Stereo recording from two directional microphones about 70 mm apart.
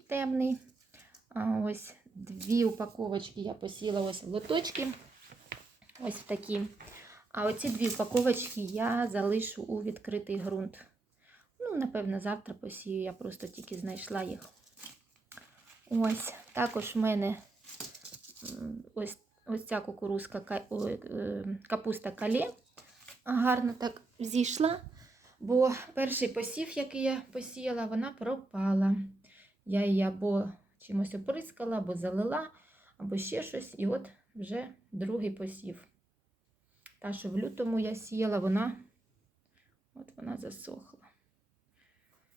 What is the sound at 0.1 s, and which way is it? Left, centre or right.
Speech, right.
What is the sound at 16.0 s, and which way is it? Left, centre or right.
Speech, right.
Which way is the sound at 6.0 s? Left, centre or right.
Right.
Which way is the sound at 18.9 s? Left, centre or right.
Right.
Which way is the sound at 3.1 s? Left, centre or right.
Right.